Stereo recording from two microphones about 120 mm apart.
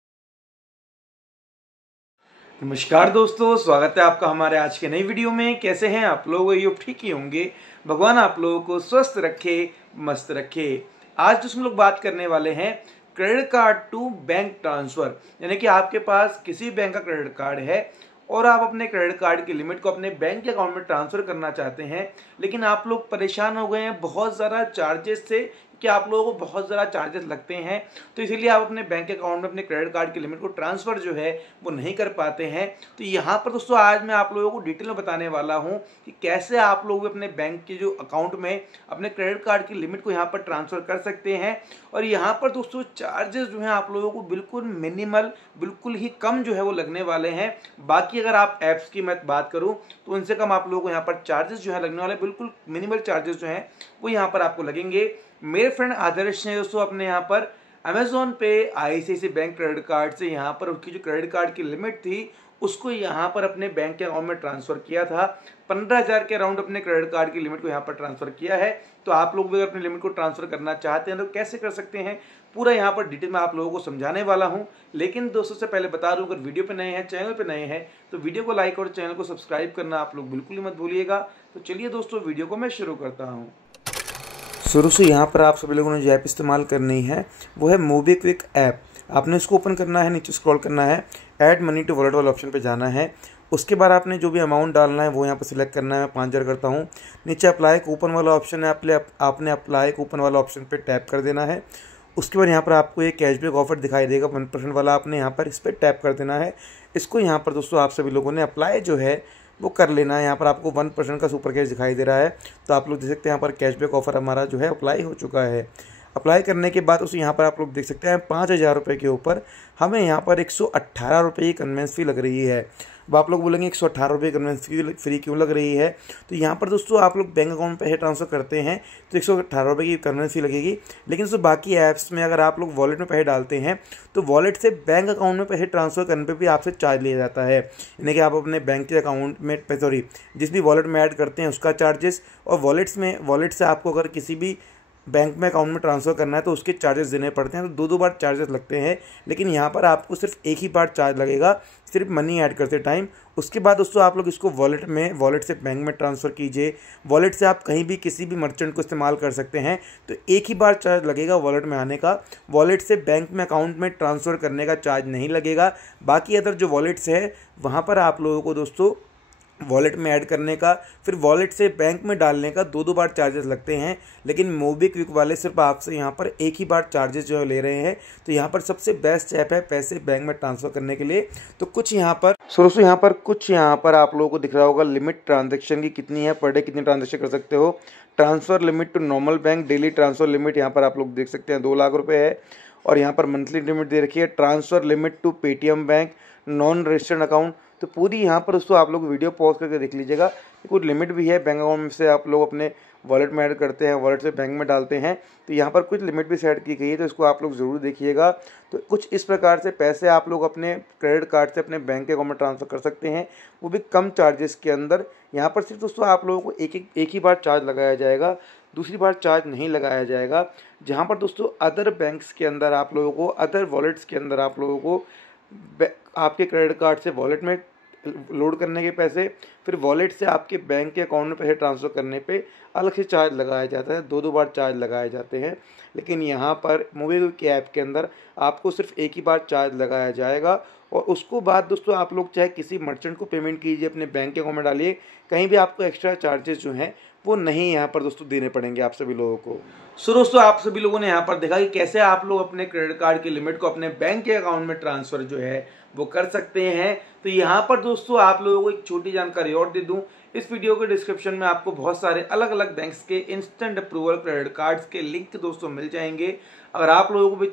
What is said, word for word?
नमस्कार दोस्तों, स्वागत है आपका हमारे आज के नई वीडियो में। कैसे हैं आप लोग? ये ठीक ही होंगे। भगवान आप लोगों को स्वस्थ रखे, मस्त रखे। आज जो हम लोग बात करने वाले हैं credit card to bank transfer, यानी कि आपके पास किसी बैंक का क्रेडिट कार्ड है और आप अपने क्रेडिट कार्ड की लिमिट को अपने बैंक के अकाउंट में ट्रांसफर करना चाहते हैं, लेकिन आप लोग परेशान हो गए हैं बहुत ज़्यादा चार्जेस से कि आप लोगों को बहुत ज़्यादा चार्जेस लगते हैं, तो इसीलिए आप अपने बैंक अकाउंट में अपने क्रेडिट कार्ड की लिमिट को ट्रांसफ़र जो है वो नहीं कर पाते हैं। तो यहाँ पर दोस्तों आज मैं आप लोगों को डिटेल में बताने वाला हूँ कि कैसे आप लोग अपने बैंक के जो अकाउंट में अपने क्रेडिट कार्ड की लिमिट को यहाँ पर ट्रांसफ़र कर सकते हैं। और यहाँ पर दोस्तों चार्जेस जो हैं आप लोगों को बिल्कुल मिनिमल, बिल्कुल ही कम जो है वो लगने वाले हैं। बाकी अगर आप ऐप्स की मैं बात करूँ तो उनसे कम आप लोगों को यहाँ पर चार्जेस जो है लगने वाले, बिल्कुल मिनिमल चार्जेस जो हैं वो यहाँ पर आपको लगेंगे। मेरे फ्रेंड आदर्श ने दोस्तों अपने यहाँ पर अमेज़ॉन पे आई सी आई सी आई बैंक क्रेडिट कार्ड से यहाँ पर उसकी जो क्रेडिट कार्ड की लिमिट थी उसको यहाँ पर अपने बैंक के अकाउंट में ट्रांसफ़र किया था। पंद्रह हज़ार के अराउंड अपने क्रेडिट कार्ड की लिमिट को यहाँ पर ट्रांसफ़र किया है। तो आप लोग भी अगर अपनी लिमिट को ट्रांसफ़र करना चाहते हैं तो कैसे कर सकते हैं, पूरा यहाँ पर डिटेल में आप लोगों को समझाने वाला हूँ। लेकिन दोस्तों से पहले बता दूँ, अगर वीडियो पे नए हैं, चैनल पे नए हैं तो वीडियो को लाइक और चैनल को सब्सक्राइब करना आप लोग बिल्कुल ही मत भूलिएगा। तो चलिए दोस्तों वीडियो को मैं शुरू करता हूँ। शुरू से यहाँ पर आप सभी लोगों ने जो ऐप इस्तेमाल करनी है वो है मोबीक्विक ऐप। आपने इसको ओपन करना है, नीचे स्क्रॉल करना है, ऐड मनी टू वॉलेट वाले ऑप्शन पे जाना है। उसके बाद आपने जो भी अमाउंट डालना है वो यहाँ पर सिलेक्ट करना है। मैं पाँच हज़ार करता हूँ। नीचे अप्लाई कूपन वाला ऑप्शन है, आप आपने अप्लाई कूपन वाला ऑप्शन पे टैप कर देना है। उसके बाद यहाँ पर आपको एक कैशबैक ऑफर दिखाई देगा वन परसेंट वाला, आपने यहाँ पर इस पर टैप कर देना है। इसको यहाँ पर दोस्तों आप सभी लोगों ने अप्लाई जो है वो कर लेना है। यहाँ पर आपको वन परसेंट का सुपर कैश दिखाई दे रहा है, तो आप लोग देख सकते हैं यहाँ पर कैशबैक ऑफर हमारा जो है अप्लाई हो चुका है। अप्लाई करने के बाद उस यहाँ पर आप लोग देख सकते हैं पाँच हज़ार रुपये के ऊपर हमें यहाँ पर एक सौ अट्ठारह रुपये की कन्वेंस फ़ी लग रही है। अब आप लोग बोलेंगे एक सौ अट्ठारह रुपये कन्वेंस फी फ्री क्यों लग रही है? तो यहाँ पर दोस्तों आप लोग बैंक अकाउंट में पैसे ट्रांसफर करते हैं तो एक सौ अट्ठारह रुपये की कन्वेंस फी लगेगी। लेकिन दोस्तों बाकी ऐप्स में अगर आप लोग वॉलेट में पैसे डालते हैं तो वॉलेट से बैंक अकाउंट में पैसे ट्रांसफर करने पर भी आपसे चार्ज लिया जाता है। यानी कि आप अपने बैंक के अकाउंट में सॉरी जिस भी वॉलेट में ऐड करते हैं उसका चार्जेस, और वॉलेट्स में वॉलेट से आपको अगर किसी भी बैंक में अकाउंट में ट्रांसफ़र करना है तो उसके चार्जेस देने पड़ते हैं। तो दो दो बार चार्जेस लगते हैं, लेकिन यहाँ पर आपको सिर्फ एक ही बार चार्ज लगेगा, सिर्फ मनी ऐड करते टाइम। उसके बाद दोस्तों आप लोग इसको वॉलेट में वॉलेट से बैंक में ट्रांसफ़र कीजिए। वॉलेट से आप कहीं भी किसी भी मर्चेंट को इस्तेमाल कर सकते हैं, तो एक ही बार चार्ज लगेगा वॉलेट में आने का। वॉलेट से बैंक में अकाउंट में ट्रांसफ़र करने का चार्ज नहीं लगेगा। बाकी अदर जो वॉलेट्स है वहाँ पर आप लोगों को दोस्तों वॉलेट में ऐड करने का, फिर वॉलेट से बैंक में डालने का दो दो बार चार्जेस लगते हैं। लेकिन मोबीक्विक वाले सिर्फ आपसे यहाँ पर एक ही बार चार्जेस जो है ले रहे हैं। तो यहाँ पर सबसे बेस्ट ऐप है पैसे बैंक में ट्रांसफ़र करने के लिए। तो कुछ यहाँ पर सो दोस्तों यहाँ पर कुछ यहाँ पर आप लोगों को दिख रहा होगा लिमिट ट्रांजेक्शन की कितनी है, पर डे कितनी ट्रांजेक्शन कर सकते हो। Transfer limit to normal bank, daily transfer limit यहाँ पर आप लोग देख सकते हैं दो लाख रुपये है। और यहाँ पर मंथली लिमिट दे रखी है। Transfer limit to Paytm bank, non registered account. तो पूरी यहाँ पर दोस्तों आप लोग वीडियो पॉज करके देख लीजिएगा कि कुछ लिमिट भी है। बैंक अकाउंट से आप लोग अपने वॉलेट में ऐड करते हैं, वॉलेट से बैंक में डालते हैं, तो यहाँ पर कुछ लिमिट भी सेट की गई है, तो इसको आप लोग ज़रूर देखिएगा। तो कुछ इस प्रकार से पैसे आप लोग अपने क्रेडिट कार्ड से अपने बैंक के अकाउंट में ट्रांसफ़र कर सकते हैं, वो भी कम चार्जेस के अंदर। यहाँ पर सिर्फ दोस्तों आप लोगों को एक एक एक ही बार चार्ज लगाया जाएगा, दूसरी बार चार्ज नहीं लगाया जाएगा। जहाँ पर दोस्तों अदर बैंक्स के अंदर आप लोगों को, अदर वॉलेट्स के अंदर आप लोगों को आपके क्रेडिट कार्ड से वॉलेट में लोड करने के पैसे, फिर वॉलेट से आपके बैंक के अकाउंट में पैसे ट्रांसफ़र करने पे अलग से चार्ज लगाया जाता है, दो दो बार चार्ज लगाए जाते हैं। लेकिन यहाँ पर मोबीक्विक के ऐप के अंदर आपको सिर्फ एक ही बार चार्ज लगाया जाएगा। और उसको बाद दोस्तों आप लोग चाहे किसी मर्चेंट को पेमेंट कीजिए, अपने बैंक के अकाउंट में डालिए, कहीं भी आपको एक्स्ट्रा चार्जेस जो हैं वो नहीं यहाँ पर दोस्तों देने पड़ेंगे आप सभी लोगों को। सो दोस्तों आप सभी लोगों ने यहाँ पर देखा कि कैसे आप लोग अपने क्रेडिट कार्ड की लिमिट को अपने बैंक के अकाउंट में ट्रांसफ़र जो है वो कर सकते हैं। तो यहाँ पर दोस्तों आप लोगों को एक छोटी जानकारी और दे दूँ, इस वीडियो के डिस्क्रिप्शन में आपको बहुत सारे अलग अलग बैंक्स के इंस्टेंट अप्रूवल क्रेडिट कार्ड्स के लिंक दोस्तों मिल जाएंगे। अगर आप लोगों को भी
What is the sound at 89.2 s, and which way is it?
Speech, 35° left (ahead or behind).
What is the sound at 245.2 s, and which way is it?
Speech, 30° left (ahead or behind).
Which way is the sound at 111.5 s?
20° left (ahead or behind).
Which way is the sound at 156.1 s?
20° left (ahead or behind).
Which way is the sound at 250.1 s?
5° right (ahead or behind).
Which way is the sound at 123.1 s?
35° left (ahead or behind).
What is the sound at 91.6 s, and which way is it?
Speech, 20° left (ahead or behind).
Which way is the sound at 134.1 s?
20° left (ahead or behind).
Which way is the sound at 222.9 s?
10° left (ahead or behind).